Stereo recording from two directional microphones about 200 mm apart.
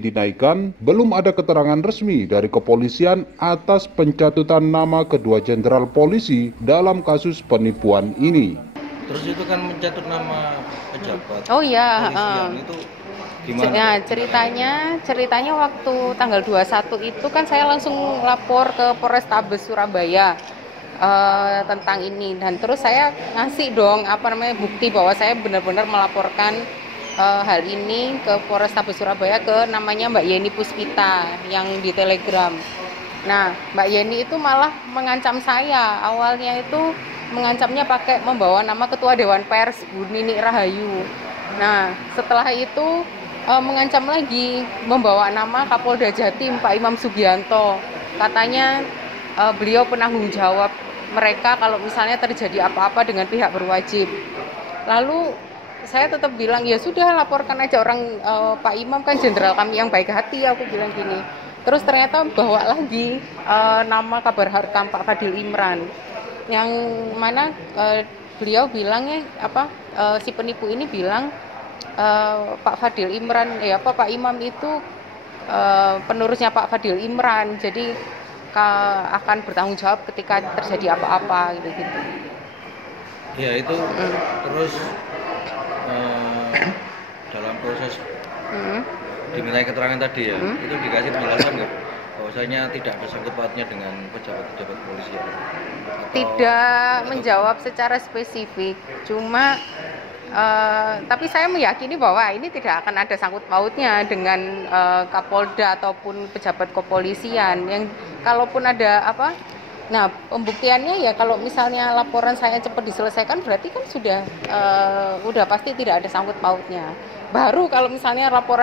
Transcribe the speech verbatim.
dinaikkan, belum ada keterangan resmi dari kepolisian atas pencatutan nama kedua jenderal polisi dalam kasus penipuan ini. Terus itu kan mencatut nama pejabat. Oh iya, uh, itu gimana? Ya, ceritanya, ceritanya waktu tanggal dua puluh satu itu kan saya langsung lapor ke Polrestabes Surabaya uh, tentang ini, dan terus saya ngasih dong apa namanya bukti bahwa saya benar-benar melaporkan Uh, hal ini ke Polrestabes Surabaya ke namanya Mbak Yeni Puspita yang di Telegram. Nah, Mbak Yeni itu malah mengancam saya. Awalnya itu mengancamnya pakai membawa nama Ketua Dewan Pers Bu Nini Rahayu. Nah, setelah itu uh, mengancam lagi membawa nama Kapolda Jatim Pak Imam Sugianto. Katanya uh, beliau penanggung jawab mereka kalau misalnya terjadi apa-apa dengan pihak berwajib. Lalu saya tetap bilang, ya sudah, laporkan aja orang uh, Pak Imam kan jenderal kami yang baik hati, aku bilang gini. Terus ternyata bawa lagi uh, nama Kabar Harkam Pak Fadil Imran, yang mana uh, beliau bilangnya apa uh, si penipu ini bilang uh, Pak Fadil Imran, ya apa Pak Imam itu uh, penerusnya Pak Fadil Imran, jadi ka, akan bertanggung jawab ketika terjadi apa-apa gitu-gitu. Ya itu hmm. Terus Uh, dalam proses hmm. dimintai keterangan tadi ya, hmm. itu dikasih penjelasan nggak bahwasanya tidak ada sangkut pautnya dengan pejabat-pejabat polisi ya? Atau, tidak atau... menjawab secara spesifik, cuma uh, tapi saya meyakini bahwa ini tidak akan ada sangkut pautnya dengan uh, Kapolda ataupun pejabat kepolisian. Yang kalaupun ada apa, nah pembuktiannya ya kalau misalnya laporan saya cepat diselesaikan berarti kan sudah uh, udah pasti tidak ada sangkut pautnya. Baru kalau misalnya laporan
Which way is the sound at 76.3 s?
20° left (ahead or behind).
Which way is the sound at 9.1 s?
30° right (ahead or behind).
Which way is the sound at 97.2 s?
25° left (ahead or behind).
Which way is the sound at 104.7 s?
25° left (ahead or behind).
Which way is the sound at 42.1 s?
20° left (ahead or behind).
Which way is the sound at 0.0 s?
15° right (ahead or behind).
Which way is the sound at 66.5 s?
25° left (ahead or behind).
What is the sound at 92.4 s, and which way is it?
Speech, 30° right (ahead or behind).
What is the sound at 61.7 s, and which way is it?
A woman's voice, 25° left (ahead or behind).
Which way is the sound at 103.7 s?
Centre (ahead or behind).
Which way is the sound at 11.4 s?
15° left (ahead or behind).